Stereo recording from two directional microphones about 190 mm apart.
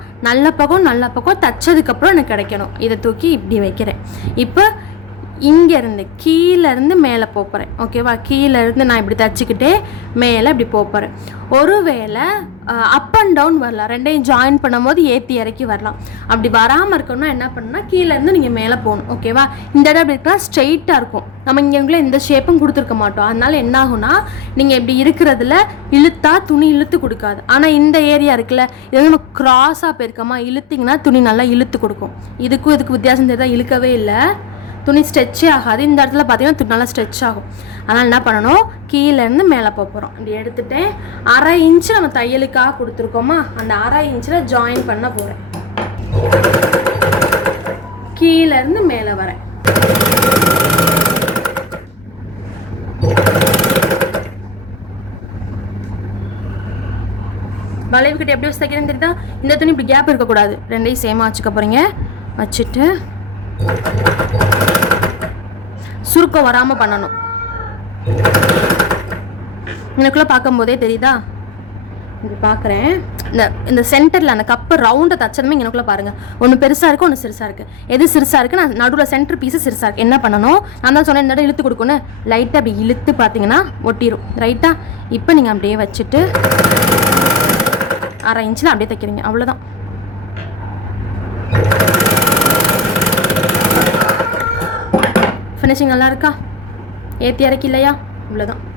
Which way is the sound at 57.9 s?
65° left (ahead or behind).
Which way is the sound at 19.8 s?
60° left (ahead or behind).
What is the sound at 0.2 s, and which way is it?
A woman's voice, 60° left (ahead or behind).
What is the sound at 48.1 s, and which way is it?
A woman's voice, 50° left (ahead or behind).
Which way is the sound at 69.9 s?
65° left (ahead or behind).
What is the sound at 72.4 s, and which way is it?
A woman's voice, 65° left (ahead or behind).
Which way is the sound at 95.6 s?
55° left (ahead or behind).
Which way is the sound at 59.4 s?
60° left (ahead or behind).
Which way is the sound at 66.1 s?
60° left (ahead or behind).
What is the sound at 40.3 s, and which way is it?
A woman's voice, 65° left (ahead or behind).